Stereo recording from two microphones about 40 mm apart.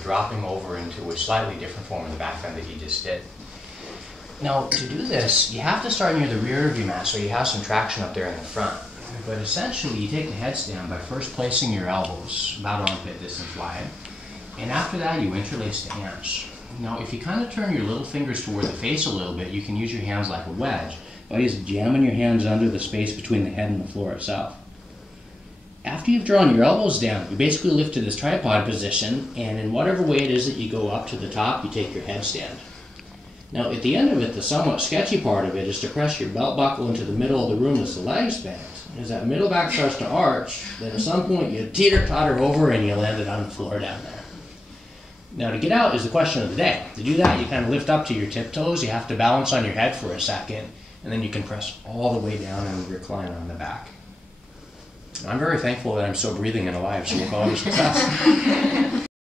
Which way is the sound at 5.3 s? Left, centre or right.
Centre.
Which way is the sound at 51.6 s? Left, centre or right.
Centre.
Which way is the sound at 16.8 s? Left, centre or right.
Centre.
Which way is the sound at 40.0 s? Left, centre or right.
Centre.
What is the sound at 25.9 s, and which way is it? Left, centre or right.
Speech, right.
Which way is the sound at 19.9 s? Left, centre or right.
Centre.